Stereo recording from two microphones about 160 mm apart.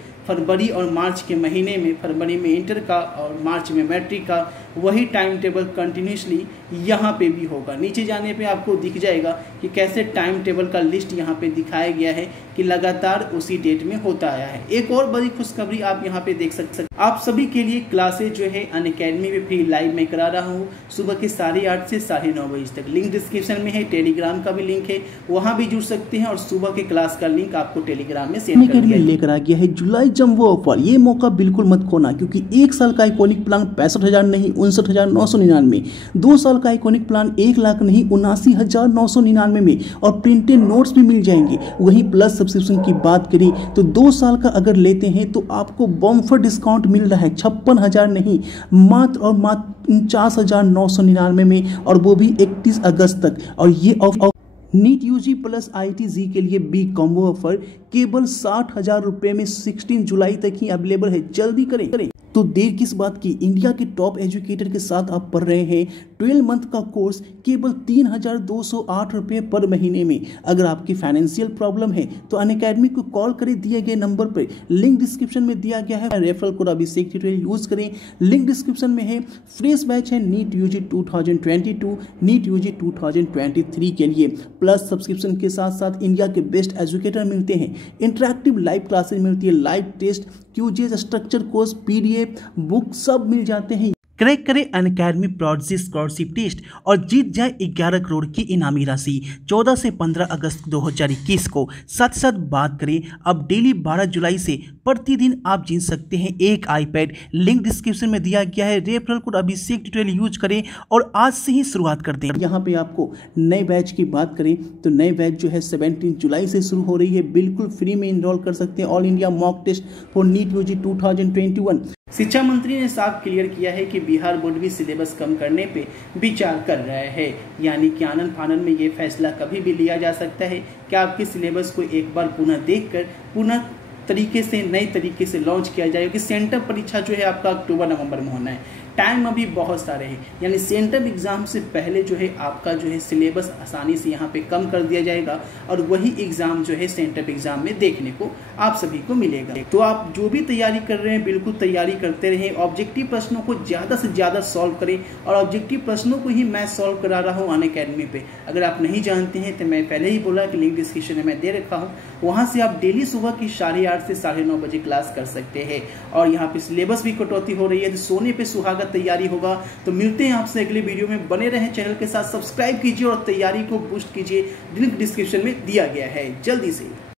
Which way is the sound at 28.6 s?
30° left (ahead or behind).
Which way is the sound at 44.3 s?
25° left (ahead or behind).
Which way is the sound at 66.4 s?
25° left (ahead or behind).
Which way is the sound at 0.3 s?
5° left (ahead or behind).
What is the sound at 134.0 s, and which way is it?
Speech, 10° left (ahead or behind).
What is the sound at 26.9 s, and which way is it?
A woman's voice, 10° left (ahead or behind).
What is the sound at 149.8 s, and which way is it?
Speech, 10° left (ahead or behind).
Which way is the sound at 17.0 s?
10° left (ahead or behind).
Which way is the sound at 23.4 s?
10° left (ahead or behind).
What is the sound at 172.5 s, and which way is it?
Speech, 10° left (ahead or behind).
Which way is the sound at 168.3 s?
10° left (ahead or behind).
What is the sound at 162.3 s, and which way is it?
Speech, 10° left (ahead or behind).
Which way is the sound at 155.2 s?
10° left (ahead or behind).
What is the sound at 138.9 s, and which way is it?
Speech, 10° left (ahead or behind).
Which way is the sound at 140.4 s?
10° left (ahead or behind).